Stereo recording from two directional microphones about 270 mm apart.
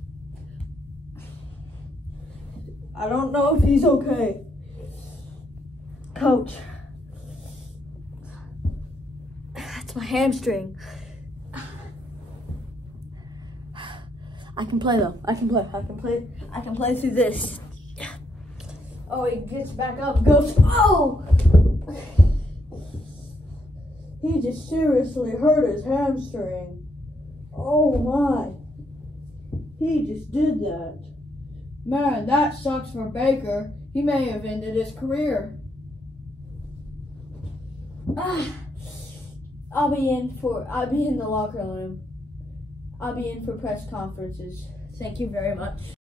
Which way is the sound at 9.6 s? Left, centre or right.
Centre.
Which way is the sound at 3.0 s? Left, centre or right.
Centre.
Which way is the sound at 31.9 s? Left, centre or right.
Centre.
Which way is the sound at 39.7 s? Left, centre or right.
Centre.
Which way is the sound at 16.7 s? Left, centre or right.
Centre.